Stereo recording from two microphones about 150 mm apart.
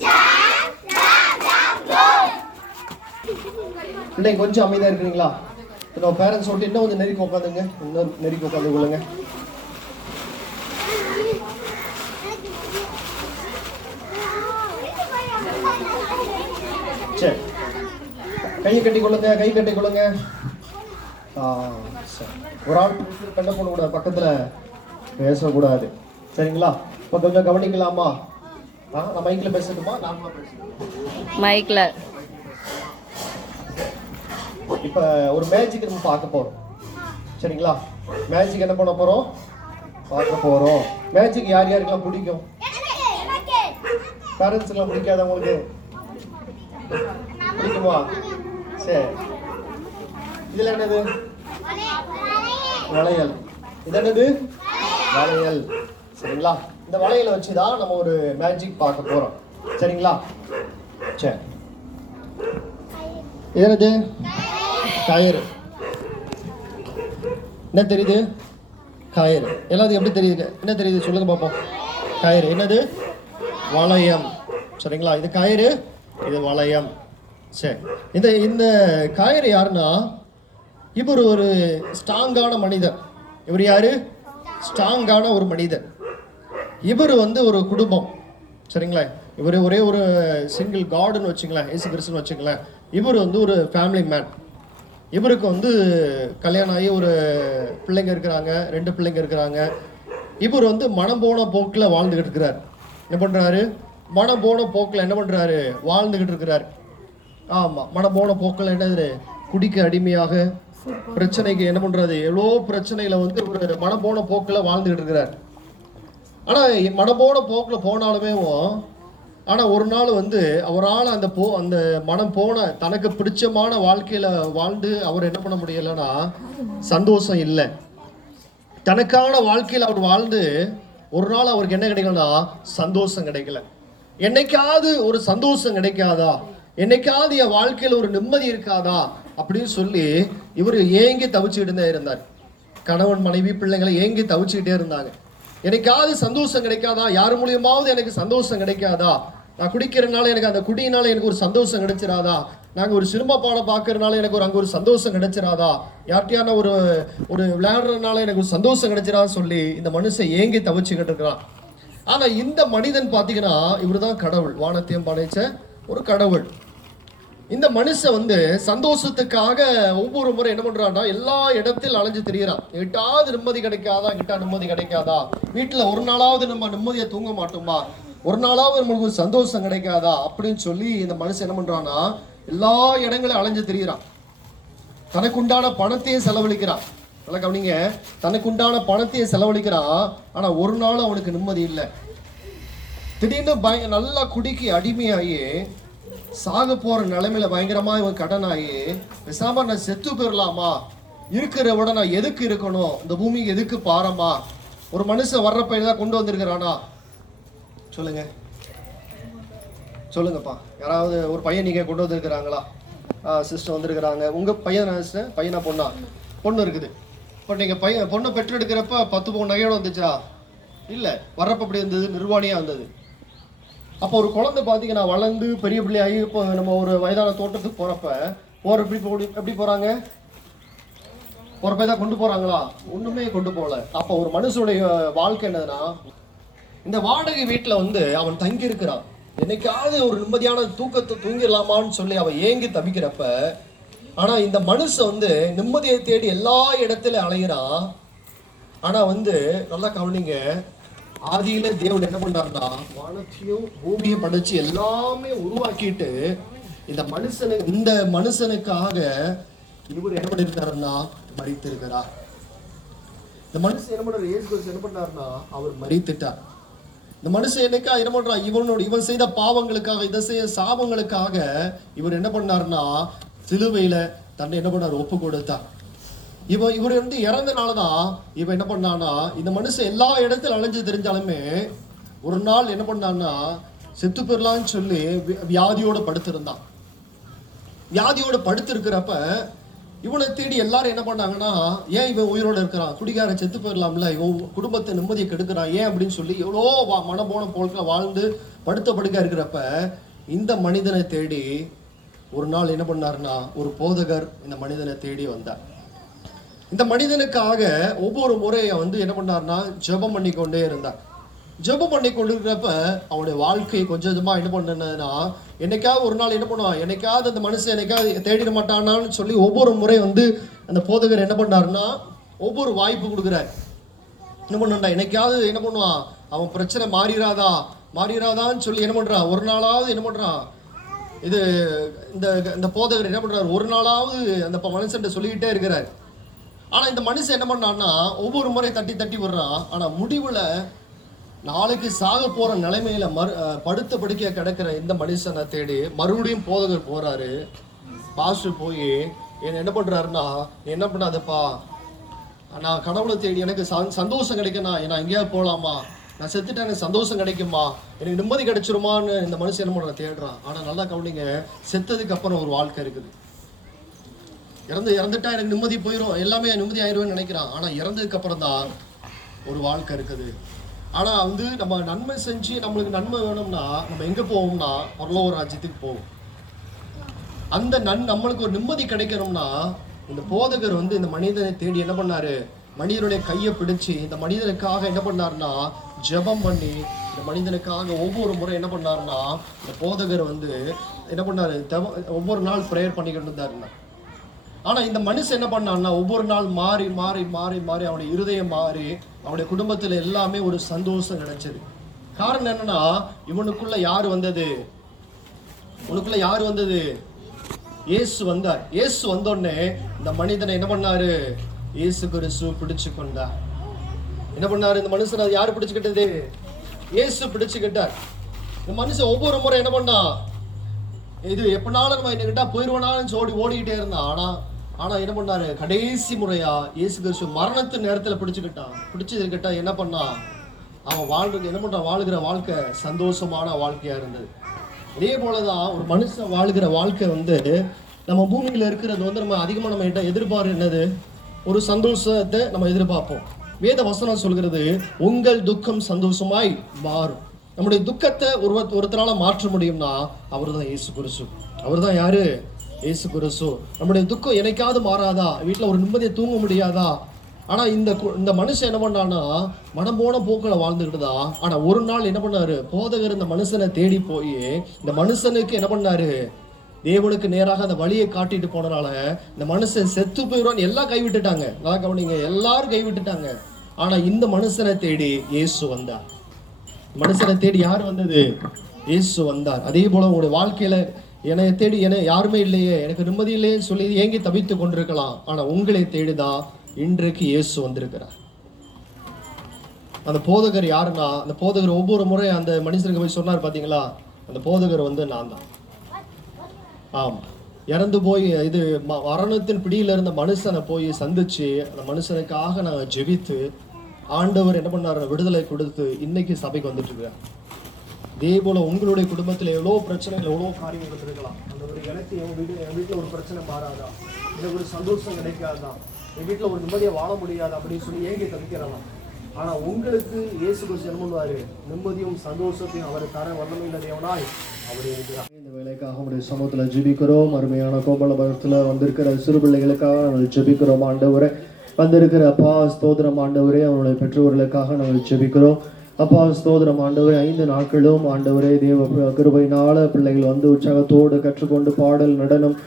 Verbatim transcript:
பிள்ளைங்க கொஞ்சம் அமைதியாக இருக்கிறீங்களா? நம்ம பேரண்ட்ஸ் சொல்லிட்டு இன்னும் கொஞ்சம் நெருக்கி உட்காந்துங்க, இன்னும் நெருக்கி உட்காந்து கொள்ளுங்க. சரி, கையை கட்டி கொள்ளுங்க, கை கட்டி கொள்ளுங்க. ஒரு ஆள் கண்ட போடக்கூடாது, பக்கத்துல பேசக்கூடாது, சரிங்களா? இப்போ கொஞ்சம் கவனிக்கலாமா? நான் மைக்ல பேசட்டுமா? மைக்ல இப்ப ஒரு மேஜிக் நம்ம பார்க்க போறோம், சரிங்களா? மேஜிக் என்ன பண்ண போறோம்? பார்க்க போறோம். மேஜிக் யார் யாருக்கெல்லாம் பிடிக்கும்? பேரண்ட்ஸ் எல்லாம் பிடிக்காத உங்களுக்கு பிடிக்குமா? சரி, இதுல என்னது? வளையல். இது என்னது? வளையல், சரிங்களா? இந்த வளையலை வச்சுதான் நம்ம ஒரு மேஜிக் பார்க்க போறோம், சரிங்களா? சரி, இது என்னது? கயிறு. என்ன தெரியுது? கயிறு. எல்லாத்துக்கும் எப்படி தெரியுது? என்ன தெரியுது சொல்லுங்க பார்ப்போம். கயிறு. என்னது? வளையம், சரிங்களா? இது கயிறு, இது வளையம். சரி, இந்த இந்த கயிறு யாருன்னா, இவர் ஒரு ஸ்ட்ராங்கான மனிதர். இவர் யாரு? ஸ்ட்ராங்கான ஒரு மனிதர். இவர் வந்து ஒரு குடும்பம், சரிங்களா? இவர் ஒரே ஒரு சிங்கிள் காடுன்னு வச்சுங்களேன், ஏசு கிறிஸ்துன்னு வச்சுங்களேன். இவர் வந்து ஒரு ஃபேமிலி மேன். இவருக்கு வந்து கல்யாணம் ஆகி ஒரு பிள்ளைங்க இருக்கிறாங்க, ரெண்டு பிள்ளைங்க இருக்கிறாங்க. இவர் வந்து மனம் போன போக்கில் வாழ்ந்துக்கிட்டு இருக்கிறார். என்ன பண்ணுறாரு? மனம் போன போக்கில் என்ன பண்ணுறாரு? வாழ்ந்துக்கிட்டு இருக்கிறார். ஆமாம், மனம் போன போக்கில் என்னது? குடிக்க அடிமையாக, பிரச்சனைக்கு என்ன பண்ணுறது? எவ்வளோ பிரச்சனைகளை வந்து ஒரு மனம் போன போக்கில் வாழ்ந்துக்கிட்டு இருக்கிறார். ஆனால் மனம் போன போக்கில் போனாலுமே, ஆனால் ஒரு நாள் வந்து அவரால் அந்த போ அந்த மனம் போன தனக்கு பிடிச்சமான வாழ்க்கையில் வாழ்ந்து அவர் என்ன பண்ண முடியலைன்னா சந்தோஷம் இல்லை. தனக்கான வாழ்க்கையில் அவர் வாழ்ந்து ஒரு நாள் அவருக்கு என்ன கிடைக்கலன்னா சந்தோஷம் கிடைக்கல. என்னைக்காவது ஒரு சந்தோஷம் கிடைக்காதா? என்னைக்காவது என் வாழ்க்கையில் ஒரு நிம்மதி இருக்காதா அப்படின்னு சொல்லி இவர் ஏங்கி தவிச்சுக்கிட்டு தான் இருந்தார். கணவன் மனைவி பிள்ளைங்களை ஏங்கி தவிச்சுக்கிட்டே இருந்தாங்க. எனக்காவது சந்தோஷம் கிடைக்காதா? யார் மூலியமாவது எனக்கு சந்தோஷம் கிடைக்காதா? நான் குடிக்கிறனால எனக்கு அந்த குடியினால எனக்கு ஒரு சந்தோஷம் கிடைச்சிடாதா? நாங்கள் ஒரு சினிமா பாடம் பார்க்கறதுனால எனக்கு ஒரு அங்கே ஒரு சந்தோஷம் கிடைச்சிடாதா? யார்கிட்டையான ஒரு ஒரு விளையாடுறதுனால எனக்கு ஒரு சந்தோஷம் கிடைச்சிடான்னு சொல்லி இந்த மனுஷன் ஏங்கி தவிச்சுக்கிட்டு இருக்கிறான். ஆனால் இந்த மனிதன் பார்த்தீங்கன்னா இவர் தான் கடவுள், வானத்தையும் படைச்ச ஒரு கடவுள். இந்த மனுஷன் வந்து சந்தோஷத்துக்காக ஒவ்வொரு முறை என்ன பண்றான்னா எல்லா இடத்தில் அலைஞ்சு திரிகிறான். எட்டாவது நிம்மதி கிடைக்காதா? கிட்டா நிம்மதி கிடைக்காதா? வீட்டுல ஒரு நாளாவது நம்ம நிம்மதியை தூங்க மாட்டோமா? ஒரு நாளாவது நம்மளுக்கு ஒரு சந்தோஷம் கிடைக்காதா அப்படின்னு சொல்லி இந்த மனுஷன் என்ன பண்றான்னா எல்லா இடங்களையும் அலைஞ்சு திரிகிறான். தனக்கு உண்டான பணத்தையும் செலவழிக்கிறான். நல்லா கவனிங்க, தனக்கு உண்டான பணத்தையும் செலவழிக்கிறான். ஆனா ஒரு நாள் அவனுக்கு நிம்மதி இல்லை. திடீர்னு பய நல்லா குடிக்கி அடிமையாகி சாக போற நிலைமையில பயங்கரமா இவன் கடன் ஆகி பேசாம நான் செத்து போயிடலாமா, இருக்கிற விட நான் எதுக்கு இருக்கணும், இந்த பூமிக்கு எதுக்கு பாரமா? ஒரு மனுஷன் வர்றப்ப ஏதாவது கொண்டு வந்திருக்கிறானா? சொல்லுங்க சொல்லுங்கப்பா. யாராவது ஒரு பையன் நீங்க கொண்டு வந்திருக்கிறாங்களா? சிஸ்டர் வந்திருக்கிறாங்க. உங்க பையன் பையனா பொண்ணா? பொண்ணு இருக்குது. இப்போ நீங்க பையன் பொண்ணை பெற்றெடுக்கிறப்ப பத்து பவுன் நகையோட வந்துச்சா? இல்லை, வர்றப்ப அப்படி இருந்தது, நிர்வாணியா இருந்தது. அப்போ ஒரு குழந்தை பார்த்தீங்கன்னா வளர்ந்து பெரிய பிள்ளையாகி இப்போ நம்ம ஒரு வயதான தோட்டத்துக்கு போகிறப்ப போகிற எப்படி போ எப்படி போகிறாங்க? போகிறப்ப தான் கொண்டு போகிறாங்களா? ஒன்றுமே கொண்டு போகல. அப்போ ஒரு மனுஷனுடைய வாழ்க்கை என்னதுன்னா, இந்த வாடகை வீட்டில் வந்து அவன் தங்கி இருக்கிறான். என்னைக்காவது ஒரு நிம்மதியான தூக்கத்தை தூங்கிடலாமான்னு சொல்லி அவன் ஏங்கி தவிக்கிறப்ப, ஆனால் இந்த மனுஷன் வந்து நிம்மதியை தேடி எல்லா இடத்துல அலைகிறான். ஆனால் வந்து நல்லா கவனிங்க, ஆதியில தேவன் என்ன பண்ணார்னா வானத்தையும் பூமியும் படைச்சு எல்லாமே உருவாக்கிட்டு இந்த மனுஷனுக்கு இந்த மனுஷனுக்காக இவர் என்ன பண்ணிருக்காருன்னா மரித்திருக்கிறார். இந்த மனுஷன் என்ன பண்றாரு? இயேசு கிறிஸ்து என்ன பண்ணாருன்னா அவர் மரித்துட்டார். இந்த மனுஷன் என்னைக்கா என்ன பண்றான்? இவனோட இவன் செய்த பாவங்களுக்காக, இதை செய்ய சாபங்களுக்காக இவர் என்ன பண்ணாருன்னா சிலுவையில தன்னை என்ன பண்ணார்? ஒப்பு கொடுத்தார். இவன் இவர் வந்து இறந்தனாலதான் இவன் என்ன பண்ணான்னா, இந்த மனுஷன் எல்லா இடத்துல அலைஞ்சு தெரிஞ்சாலுமே ஒரு நாள் என்ன பண்ணான்னா செத்து போயிடலான்னு சொல்லி வியாதியோட படுத்திருந்தான். வியாதியோட படுத்து இருக்கிறப்ப இவனை தேடி எல்லாரும் என்ன பண்ணாங்கன்னா, ஏன் இவன் உயிரோட இருக்கிறான், குடிகாரன் செத்து போயிடலாம்ல, இவன் குடும்பத்தை நிம்மதியை கெடுக்கிறான் ஏன் அப்படின்னு சொல்லி எவ்வளோ வா மனபோன போல வாழ்ந்து படுத்த படுக்க இருக்கிறப்ப இந்த மனிதனை தேடி ஒரு நாள் என்ன பண்ணாருன்னா ஒரு போதகர் இந்த மனிதனை தேடி வந்தார். இந்த மனிதனுக்காக ஒவ்வொரு முறையும் வந்து என்ன பண்ணார்னா ஜெபம் பண்ணி கொண்டே இருந்தார். ஜெபம் பண்ணி கொண்டு இருக்கிறப்ப அவனுடைய வாழ்க்கை கொஞ்சம் கொஞ்சமாக என்ன பண்ணனா, என்னைக்காவது ஒரு நாள் என்ன பண்ணுவான், என்னைக்காவது அந்த மனுஷன் என்னைக்காவது தேடிட மாட்டானான்னு சொல்லி ஒவ்வொரு முறை வந்து அந்த போதகர் என்ன பண்ணாருன்னா ஒவ்வொரு வாய்ப்பு கொடுக்குறார். என்ன பண்ணா, என்னைக்காவது என்ன பண்ணுவான், அவன் பிரச்சனை மாறிடாதா மாறிடாதான்னு சொல்லி என்ன பண்ணுறான், ஒரு நாளாவது என்ன பண்ணுறான், இது இந்த இந்த போதகர் என்ன பண்ணுறாரு, ஒரு நாளாவது அந்த மனுஷன்ட்ட சொல்லிக்கிட்டே இருக்கிறார். ஆனால் இந்த மனுஷன் என்ன பண்ணான்னா ஒவ்வொரு முறை தட்டி தட்டி விடுறான். ஆனால் முடிவில் நாளைக்கு சாக போகிற நிலைமையில மறு படுத்த படுக்கையாக கிடக்கிற இந்த மனுஷனை தேடி மறுபடியும் போதகர் போகிறாரு. பாஸ்டர் போய் என்ன என்ன பண்ணுறாருன்னா, என்ன பண்ணாதப்பா, நான் கடவுளை தேடி எனக்கு சந்தோஷம் கிடைக்குண்ணா, நான் எங்கேயாவது போகலாமா, நான் செத்துட்டேன் எனக்கு சந்தோஷம் கிடைக்குமா, எனக்கு நிம்மதி கிடைச்சிருமான்னு இந்த மனுஷன் என்ன பண்ணுற தேடுறான். ஆனால் நல்லா கவனிங்க, செத்ததுக்கு அப்புறம் ஒரு வாழ்க்கை இருக்குது. இறந்து இறந்துட்டா எனக்கு நிம்மதி போயிடும், எல்லாமே நிம்மதி ஆயிடுவேன்னு நினைக்கிறான். ஆனால் இறந்ததுக்கு அப்புறம் தான் ஒரு வாழ்க்கை இருக்குது. ஆனால் வந்து நம்ம நன்மை செஞ்சு நம்மளுக்கு நன்மை வேணும்னா நம்ம எங்கே போவோம்னா பரலோக ராஜ்யத்துக்கு போவோம். அந்த நன் நம்மளுக்கு ஒரு நிம்மதி கிடைக்கணும்னா இந்த போதகர் வந்து இந்த மனிதனை தேடி என்ன பண்ணாரு, மனிதனுடைய கையை பிடிச்சி இந்த மனிதனுக்காக என்ன பண்ணாருன்னா ஜெபம் பண்ணி இந்த மனிதனுக்காக ஒவ்வொரு முறை என்ன பண்ணாருன்னா இந்த போதகர் வந்து என்ன பண்ணாரு, ஒவ்வொரு நாள் ப்ரேயர் பண்ணிக்கிட்டு இருந்தாருன்னா. ஆனால் இந்த மனுஷன் என்ன பண்ணான்னா ஒவ்வொரு நாள் மாறி மாறி மாறி மாறி அவனுடைய இருதயம் மாறி அவனுடைய குடும்பத்தில் எல்லாமே ஒரு சந்தோஷம் கிடைச்சது. காரணம் என்னன்னா, இவனுக்குள்ள யார் வந்தது, உனக்குள்ள யார் வந்தது, இயேசு வந்தார். இயேசு வந்தோடனே இந்த மனிதனை என்ன பண்ணாரு, இயேசு கிறிஸ்து பிடிச்சு கொண்டார். என்ன பண்ணாரு, இந்த மனுஷனை யாரு பிடிச்சுக்கிட்டது, இயேசு பிடிச்சுக்கிட்டார். இந்த மனுஷன் ஒவ்வொரு முறை என்ன பண்ணா, இது எப்படினாலும் நம்ம என்கிட்ட போயிடுவோனாலும் ஓடி ஓடிக்கிட்டே இருந்தான். ஆனா ஆனா என்ன பண்ணாரு, கடைசி முறையா இயேசு கிறிஸ்து மரணத்து நேரத்துல பிடிச்சுக்கிட்டான். பிடிச்சதுக்கிட்ட என்ன பண்ணா, அவன் வாழ்றது என்ன பண்றான், வாழ்கிற வாழ்க்கை சந்தோஷமான வாழ்க்கையா இருந்தது. இதே போலதான் ஒரு மனுஷன் வாழ்கிற வாழ்க்கை வந்து நம்ம பூமியில இருக்கிறது வந்து நம்ம அதிகமா நம்ம கிட்ட எதிர்பார்ப்பு என்னது, ஒரு சந்தோஷத்தை நம்ம எதிர்பார்ப்போம். வேத வசனம் சொல்கிறது, உங்கள் துக்கம் சந்தோஷமாய் மாறும். நம்முடைய துக்கத்தை ஒரு ஒருத்தரால மாற்ற முடியும்னா அவர் தான் இயேசு கிறிஸ்து. அவர் தான் யாரு, இயேசு கிறிஸ்து. நம்முடைய துக்கம் என்னைக்காவது மாறாதா, வீட்டில் ஒரு நிம்மதியை தூங்க முடியாதா. ஆனால் இந்த இந்த மனுஷன் என்ன பண்ணான்னா மனம் போன போக்கில் வாழ்ந்துக்கிட்டு தான். ஆனால் ஒரு நாள் என்ன பண்ணாரு, போதகர் இந்த மனுஷனை தேடி போய் இந்த மனுஷனுக்கு என்ன பண்ணாரு, தேவனுக்கு நேராக அந்த வழியை காட்டிட்டு போனனால இந்த மனுஷன் செத்து போயிடுவான்னு எல்லாம் கைவிட்டுட்டாங்க. நல்லா கவனிங்க, எல்லாரும் கைவிட்டுட்டாங்க. ஆனால் இந்த மனுஷனை தேடி இயேசு வந்தார். மனுஷனை தேடி யார் வந்தது, இயேசு வந்தார். அதே போல உங்களுடைய வாழ்க்கையில என்னை தேடி என யாருமே இல்லையே, எனக்கு நிம்மதி இல்லையேன்னு சொல்லி ஏங்கி தவித்து கொண்டிருக்கலாம். ஆனா உங்களை தேடிதான் இன்றைக்கு இயேசு வந்திருக்கிறார். அந்த போதகர் யாருன்னா, அந்த போதகர் ஒவ்வொரு முறை அந்த மனுஷனுக்கு போய் சொன்னார் பாத்தீங்களா, அந்த போதகர் வந்து நான் தான். ஆமா, இறந்து போய் இது மரணத்தின் பிடியில இருந்த மனுஷனை போய் சந்திச்சு அந்த மனுஷனுக்காக நான் ஜெபித்து ஆண்டவர் என்ன பண்ணாரு, விடுதலை கொடுத்து இன்னைக்கு சபைக்கு வந்துட்டு இருக்கிறார். இதே போல உங்களுடைய குடும்பத்தில் எவ்வளோ பிரச்சனைகள் எவ்வளோ காரியங்கள் இருக்கலாம். அந்த ஒரு எனக்கு என் வீடு என் வீட்டில் ஒரு பிரச்சனை மாறாதா, எனக்கு ஒரு சந்தோஷம் கிடைக்காதா, என் வீட்டில் ஒரு நிம்மதியை வாழ முடியாது அப்படின்னு சொல்லி ஏங்கி தவிக்கலாம். ஆனால் உங்களுக்கு இயேசு கிறிஸ்து என்ன பண்ணுவாரு, நிம்மதியும் சந்தோஷத்தையும் அவர் தர வல்லமையுள்ள தேவனாய் அவர் இருக்கிறார். இந்த வேலைக்காக நம்முடைய சமூகத்தில் ஜெபிக்கிறோம். அருமையான கோபாலபுரத்தில் வந்திருக்கிற சிறு பிள்ளைகளுக்காக நாங்கள் ஜெபிக்கிறோம். ஆண்டவரை வந்திருக்கிற அப்பா ஸ்தோத்திரம் ஆண்டவரே, அவனுடைய பெற்றோர்களுக்காக நாங்கள் ஜெபிக்கிறோம். அப்பா ஸ்தோத்திரம் ஆண்டவரே, ஐந்து நாட்களும் ஆண்டவரே தேவ கிருபையினால பிள்ளைகள் வந்து உற்சாகத்தோடு கற்றுக்கொண்டு பாடல் நடனம்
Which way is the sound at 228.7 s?
25° left (ahead or behind).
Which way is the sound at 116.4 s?
55° left (ahead or behind).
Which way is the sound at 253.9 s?
20° left (ahead or behind).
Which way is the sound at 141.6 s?
70° left (ahead or behind).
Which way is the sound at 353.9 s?
50° left (ahead or behind).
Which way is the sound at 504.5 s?
50° left (ahead or behind).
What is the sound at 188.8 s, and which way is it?
Speech, 25° left (ahead or behind).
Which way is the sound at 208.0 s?
25° left (ahead or behind).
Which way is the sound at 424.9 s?
45° left (ahead or behind).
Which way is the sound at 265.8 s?
55° left (ahead or behind).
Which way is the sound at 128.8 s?
75° left (ahead or behind).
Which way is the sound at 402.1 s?
50° left (ahead or behind).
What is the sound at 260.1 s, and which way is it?
A man's voice, 50° left (ahead or behind).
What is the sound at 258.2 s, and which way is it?
Speech, 55° left (ahead or behind).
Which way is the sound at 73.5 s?
35° left (ahead or behind).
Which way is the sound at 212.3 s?
Centre (ahead or behind).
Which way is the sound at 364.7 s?
60° left (ahead or behind).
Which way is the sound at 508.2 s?
40° left (ahead or behind).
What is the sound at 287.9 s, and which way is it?
Speech, 55° left (ahead or behind).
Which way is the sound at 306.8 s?
60° left (ahead or behind).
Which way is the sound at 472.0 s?
45° left (ahead or behind).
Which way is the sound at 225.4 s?
30° left (ahead or behind).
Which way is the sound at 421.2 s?
45° left (ahead or behind).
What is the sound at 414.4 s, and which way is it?
A man's voice, 45° left (ahead or behind).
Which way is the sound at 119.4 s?
65° left (ahead or behind).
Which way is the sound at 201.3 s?
25° left (ahead or behind).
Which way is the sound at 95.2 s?
60° left (ahead or behind).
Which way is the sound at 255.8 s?
20° left (ahead or behind).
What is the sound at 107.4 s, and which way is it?
A man's voice, 60° left (ahead or behind).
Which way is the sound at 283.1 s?
60° left (ahead or behind).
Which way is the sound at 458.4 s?
45° left (ahead or behind).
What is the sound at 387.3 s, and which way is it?
Speech, 45° left (ahead or behind).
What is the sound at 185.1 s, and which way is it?
A man's voice, 20° left (ahead or behind).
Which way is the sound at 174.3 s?
55° left (ahead or behind).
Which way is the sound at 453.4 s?
45° left (ahead or behind).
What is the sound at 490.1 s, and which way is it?
A man's voice, 45° left (ahead or behind).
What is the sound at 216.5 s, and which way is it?
Speech, 25° left (ahead or behind).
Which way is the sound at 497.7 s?
40° left (ahead or behind).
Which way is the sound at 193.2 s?
25° left (ahead or behind).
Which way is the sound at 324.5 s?
55° left (ahead or behind).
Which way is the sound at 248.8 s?
15° left (ahead or behind).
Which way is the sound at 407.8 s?
40° left (ahead or behind).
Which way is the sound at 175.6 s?
25° left (ahead or behind).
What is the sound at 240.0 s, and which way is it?
Speech, 15° left (ahead or behind).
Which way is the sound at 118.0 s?
55° left (ahead or behind).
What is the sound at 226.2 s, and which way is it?
Speech, 15° left (ahead or behind).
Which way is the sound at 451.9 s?
40° left (ahead or behind).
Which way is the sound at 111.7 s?
45° left (ahead or behind).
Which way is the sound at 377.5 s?
50° left (ahead or behind).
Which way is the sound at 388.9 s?
45° left (ahead or behind).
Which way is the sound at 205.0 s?
25° left (ahead or behind).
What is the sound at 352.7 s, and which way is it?
A man's voice, 45° left (ahead or behind).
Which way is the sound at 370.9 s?
55° left (ahead or behind).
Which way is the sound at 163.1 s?
50° left (ahead or behind).